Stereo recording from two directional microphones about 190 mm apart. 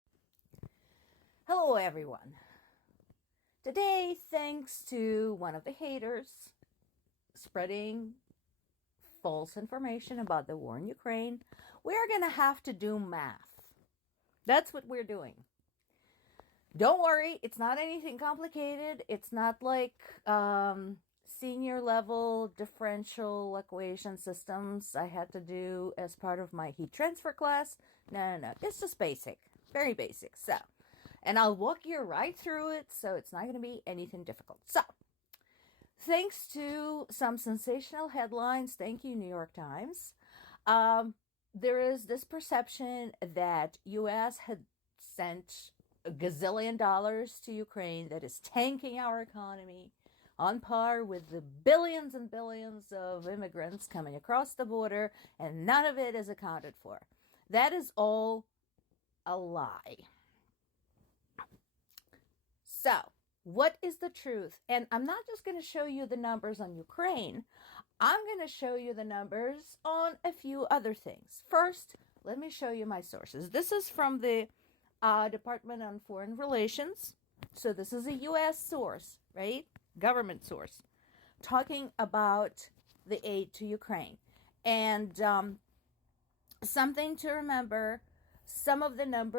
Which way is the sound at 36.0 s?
25° left (ahead or behind).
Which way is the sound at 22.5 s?
20° left (ahead or behind).